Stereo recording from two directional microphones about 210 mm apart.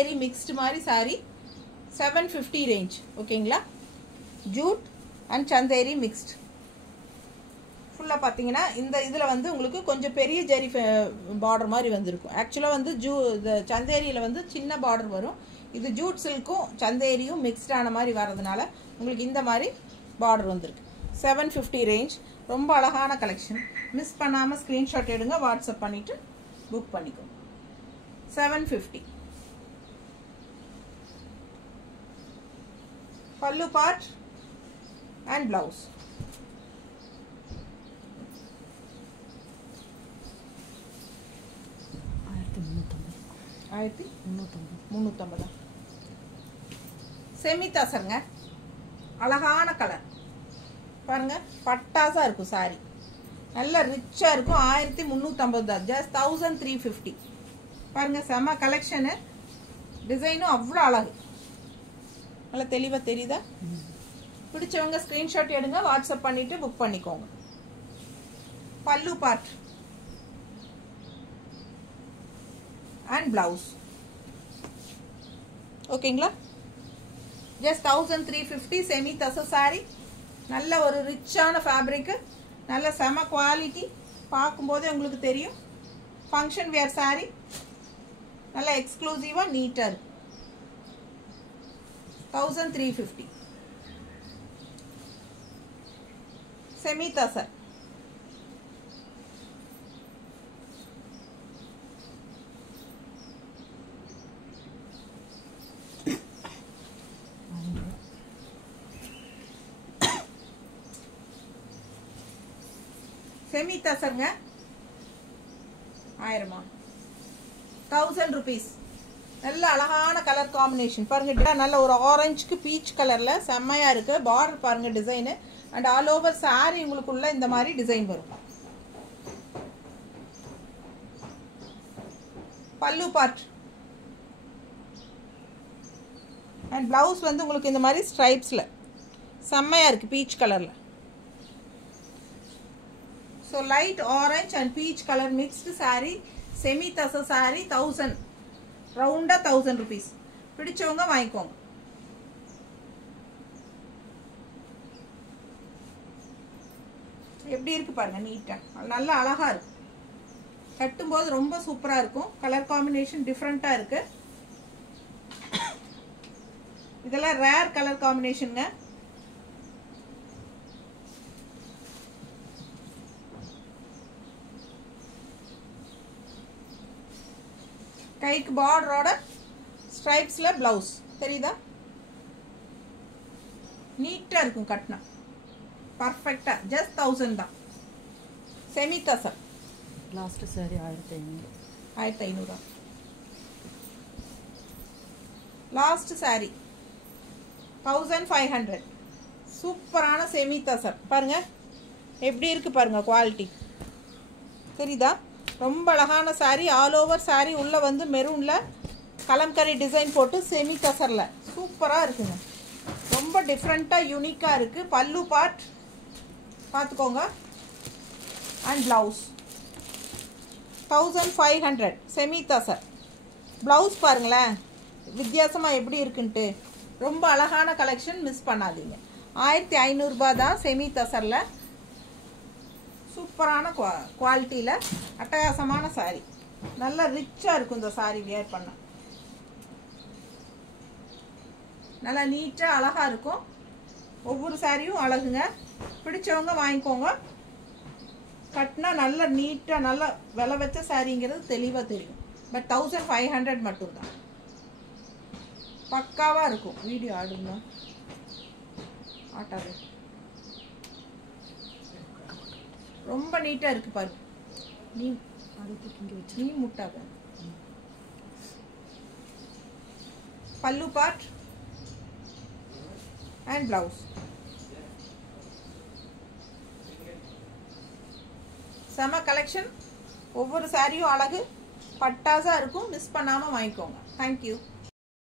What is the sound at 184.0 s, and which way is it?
A woman's voice, 15° left (ahead or behind).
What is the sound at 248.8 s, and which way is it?
A woman's voice, 10° left (ahead or behind).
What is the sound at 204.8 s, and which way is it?
A woman's voice, 25° left (ahead or behind).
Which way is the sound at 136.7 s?
15° left (ahead or behind).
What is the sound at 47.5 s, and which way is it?
A woman's voice, 15° left (ahead or behind).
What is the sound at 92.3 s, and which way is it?
A woman's voice, 15° left (ahead or behind).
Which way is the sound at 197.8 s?
15° left (ahead or behind).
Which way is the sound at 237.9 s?
15° left (ahead or behind).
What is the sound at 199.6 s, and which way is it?
A woman's voice, 20° left (ahead or behind).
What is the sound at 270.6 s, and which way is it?
A woman's voice, 15° left (ahead or behind).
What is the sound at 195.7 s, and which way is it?
A woman's voice, 15° left (ahead or behind).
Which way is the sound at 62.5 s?
25° left (ahead or behind).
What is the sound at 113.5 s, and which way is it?
A woman's voice, 10° left (ahead or behind).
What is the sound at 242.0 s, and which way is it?
A woman's voice, 15° left (ahead or behind).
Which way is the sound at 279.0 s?
15° left (ahead or behind).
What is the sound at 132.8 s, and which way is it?
A woman's voice, 15° left (ahead or behind).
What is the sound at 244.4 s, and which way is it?
A woman's voice, 10° left (ahead or behind).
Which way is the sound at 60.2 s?
10° left (ahead or behind).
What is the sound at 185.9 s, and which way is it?
A woman's voice, 15° left (ahead or behind).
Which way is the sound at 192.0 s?
20° left (ahead or behind).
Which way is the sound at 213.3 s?
15° left (ahead or behind).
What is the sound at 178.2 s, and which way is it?
A woman's voice, 15° left (ahead or behind).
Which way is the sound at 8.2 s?
15° left (ahead or behind).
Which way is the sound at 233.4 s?
10° left (ahead or behind).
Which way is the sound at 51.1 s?
15° left (ahead or behind).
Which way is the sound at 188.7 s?
20° left (ahead or behind).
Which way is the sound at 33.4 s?
15° left (ahead or behind).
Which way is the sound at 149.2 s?
10° left (ahead or behind).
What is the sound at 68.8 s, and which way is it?
A woman's voice, 15° left (ahead or behind).